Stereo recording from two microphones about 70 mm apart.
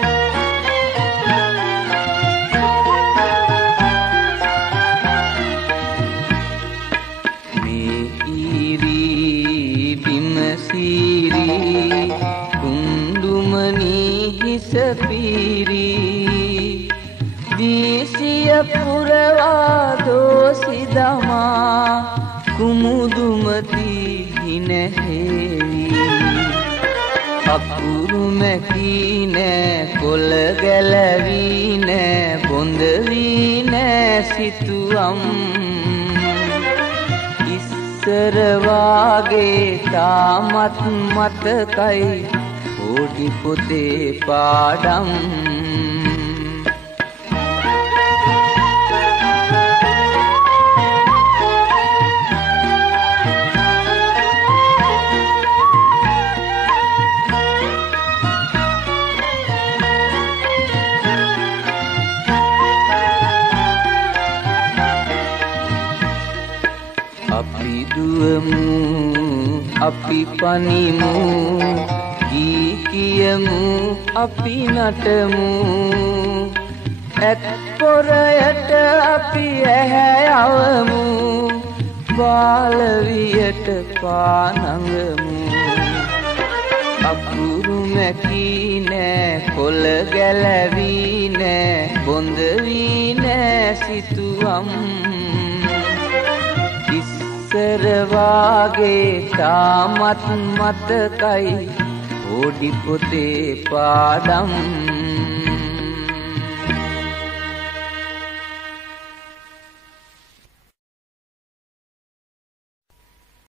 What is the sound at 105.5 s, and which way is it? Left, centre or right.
Carnatic music, left.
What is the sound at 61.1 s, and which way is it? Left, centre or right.
Music, centre.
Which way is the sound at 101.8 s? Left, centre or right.
Left.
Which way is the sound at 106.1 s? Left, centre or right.
Left.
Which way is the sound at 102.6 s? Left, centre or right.
Left.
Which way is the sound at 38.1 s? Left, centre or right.
Left.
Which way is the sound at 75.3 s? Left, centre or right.
Left.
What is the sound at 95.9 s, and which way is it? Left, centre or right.
Music, left.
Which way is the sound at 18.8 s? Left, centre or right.
Left.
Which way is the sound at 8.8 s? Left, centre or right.
Left.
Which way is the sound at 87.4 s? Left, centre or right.
Left.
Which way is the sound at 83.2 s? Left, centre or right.
Left.